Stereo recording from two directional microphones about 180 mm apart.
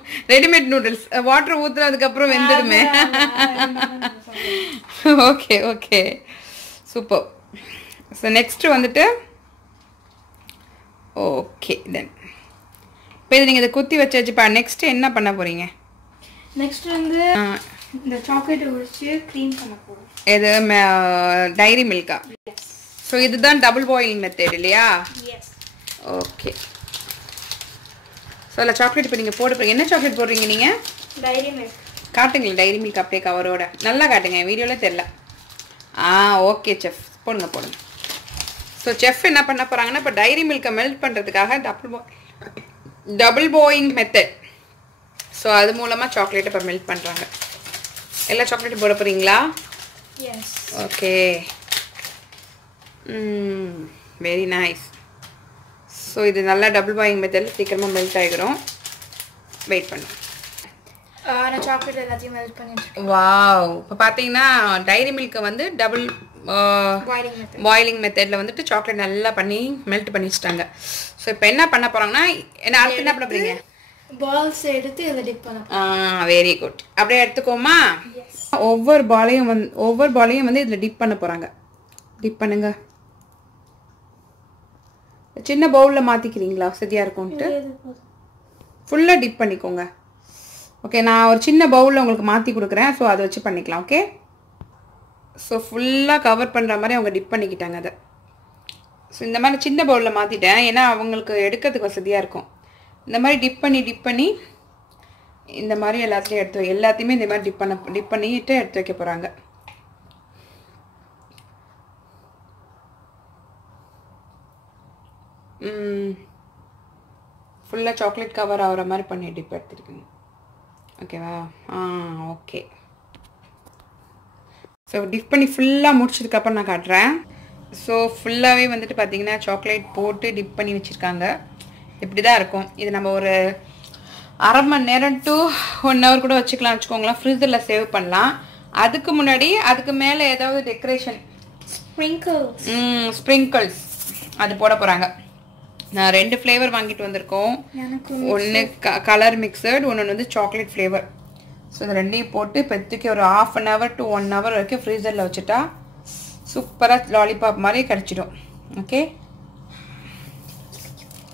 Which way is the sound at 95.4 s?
Centre (ahead or behind).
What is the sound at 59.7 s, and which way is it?
Speech, centre (ahead or behind).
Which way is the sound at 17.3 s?
Centre (ahead or behind).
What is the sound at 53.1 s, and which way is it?
Speech, 10° left (ahead or behind).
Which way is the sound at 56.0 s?
Centre (ahead or behind).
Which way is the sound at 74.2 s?
45° right (ahead or behind).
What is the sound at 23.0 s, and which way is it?
A woman's voice, centre (ahead or behind).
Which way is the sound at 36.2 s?
25° left (ahead or behind).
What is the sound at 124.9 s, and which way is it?
A woman's voice, 5° right (ahead or behind).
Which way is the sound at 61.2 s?
60° right (ahead or behind).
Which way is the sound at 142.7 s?
10° right (ahead or behind).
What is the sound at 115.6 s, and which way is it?
A woman's voice, 5° right (ahead or behind).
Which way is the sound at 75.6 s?
10° right (ahead or behind).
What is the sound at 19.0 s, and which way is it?
Speech, 50° left (ahead or behind).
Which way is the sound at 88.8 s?
Centre (ahead or behind).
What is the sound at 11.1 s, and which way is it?
Speech, 5° left (ahead or behind).